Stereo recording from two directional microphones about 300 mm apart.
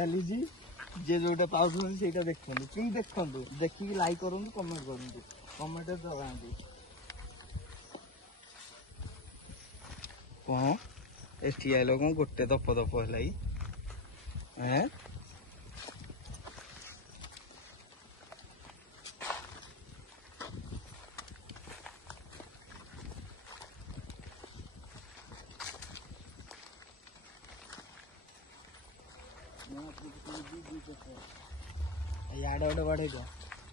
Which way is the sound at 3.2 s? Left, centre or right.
Centre.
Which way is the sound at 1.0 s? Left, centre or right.
Left.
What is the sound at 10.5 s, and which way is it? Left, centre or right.
Speech, left.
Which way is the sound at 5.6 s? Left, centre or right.
Centre.